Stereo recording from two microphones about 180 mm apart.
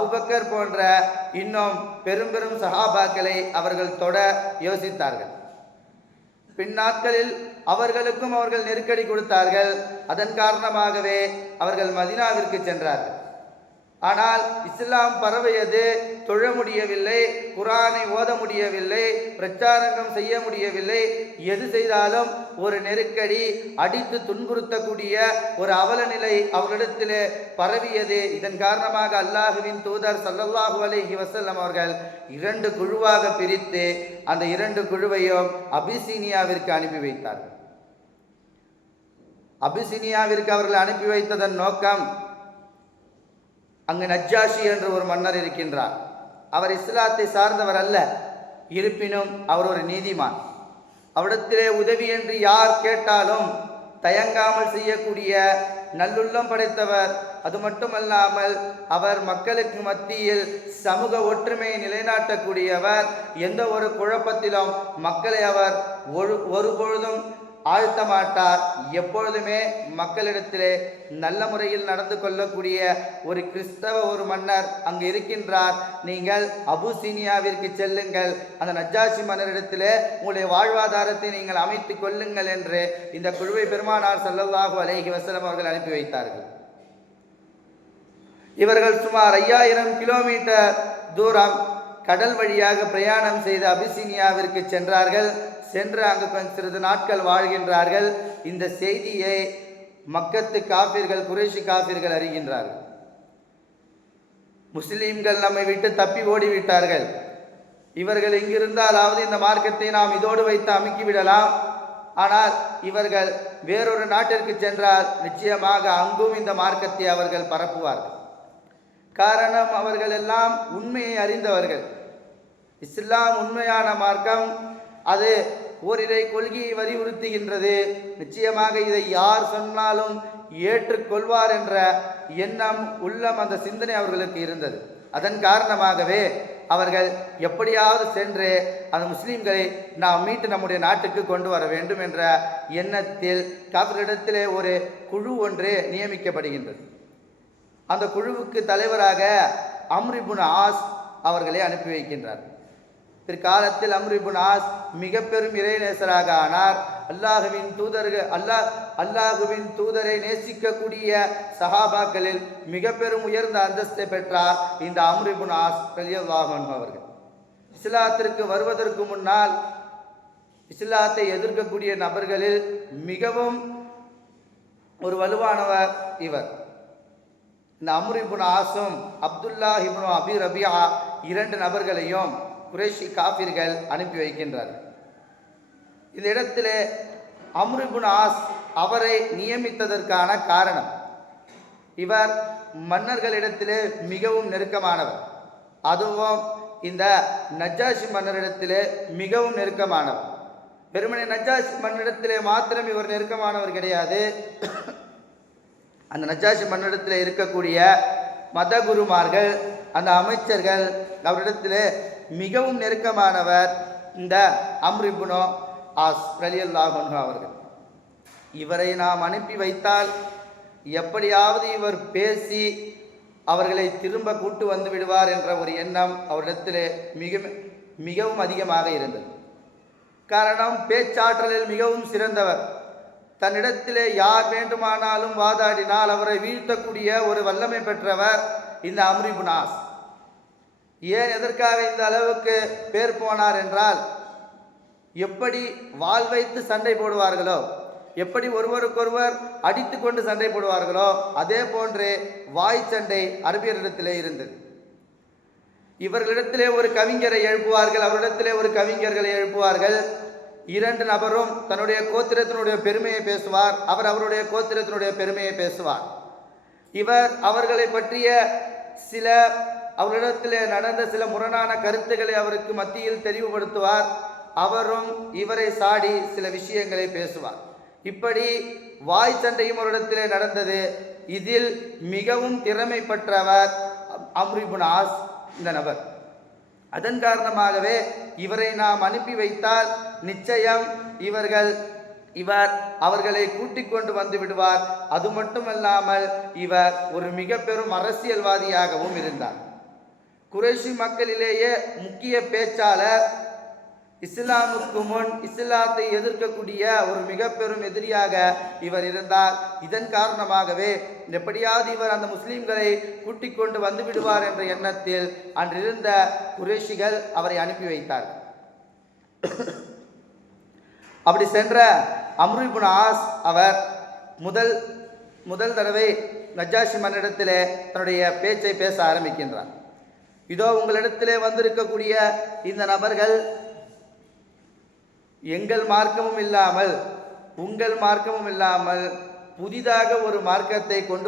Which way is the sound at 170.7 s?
10° right (ahead or behind).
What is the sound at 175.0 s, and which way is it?
A man's voice, 10° right (ahead or behind).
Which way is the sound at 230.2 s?
10° right (ahead or behind).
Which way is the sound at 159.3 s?
10° right (ahead or behind).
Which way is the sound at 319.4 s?
15° right (ahead or behind).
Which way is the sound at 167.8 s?
10° right (ahead or behind).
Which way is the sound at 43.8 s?
10° right (ahead or behind).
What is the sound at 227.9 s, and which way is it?
A man's voice, 10° right (ahead or behind).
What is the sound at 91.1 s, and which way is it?
A man's voice, 10° right (ahead or behind).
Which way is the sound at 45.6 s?
10° right (ahead or behind).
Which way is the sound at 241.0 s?
10° right (ahead or behind).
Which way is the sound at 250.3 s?
10° right (ahead or behind).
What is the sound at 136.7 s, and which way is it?
A man's voice, 10° right (ahead or behind).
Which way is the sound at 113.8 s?
10° right (ahead or behind).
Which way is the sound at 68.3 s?
10° right (ahead or behind).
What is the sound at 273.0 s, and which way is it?
A man's voice, 10° right (ahead or behind).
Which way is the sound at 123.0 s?
10° right (ahead or behind).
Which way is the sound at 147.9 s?
10° right (ahead or behind).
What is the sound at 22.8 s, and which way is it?
A man's voice, 10° right (ahead or behind).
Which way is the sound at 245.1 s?
15° right (ahead or behind).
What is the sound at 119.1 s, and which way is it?
A man's voice, 10° right (ahead or behind).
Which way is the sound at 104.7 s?
10° right (ahead or behind).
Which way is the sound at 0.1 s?
10° right (ahead or behind).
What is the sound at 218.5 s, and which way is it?
A man's voice, 15° right (ahead or behind).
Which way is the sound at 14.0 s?
10° right (ahead or behind).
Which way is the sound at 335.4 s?
10° right (ahead or behind).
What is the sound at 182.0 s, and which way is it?
A man's voice, 10° right (ahead or behind).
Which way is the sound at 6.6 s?
10° right (ahead or behind).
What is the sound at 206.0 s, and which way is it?
A man's voice, 15° right (ahead or behind).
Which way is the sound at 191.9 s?
10° right (ahead or behind).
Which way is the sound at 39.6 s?
15° right (ahead or behind).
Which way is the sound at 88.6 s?
10° right (ahead or behind).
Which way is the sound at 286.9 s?
10° right (ahead or behind).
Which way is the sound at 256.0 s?
10° right (ahead or behind).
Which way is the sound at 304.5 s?
10° right (ahead or behind).